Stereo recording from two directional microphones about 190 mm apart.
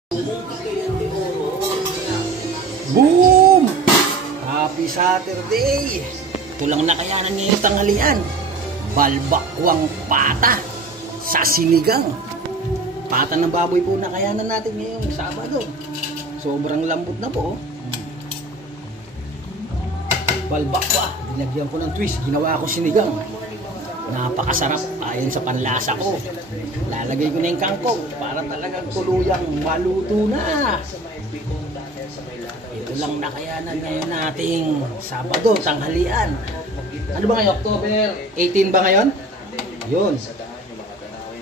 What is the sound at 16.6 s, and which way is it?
Speech, 40° right (ahead or behind).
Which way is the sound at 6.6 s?
40° right (ahead or behind).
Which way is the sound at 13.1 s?
45° right (ahead or behind).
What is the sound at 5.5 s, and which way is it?
Speech, 50° right (ahead or behind).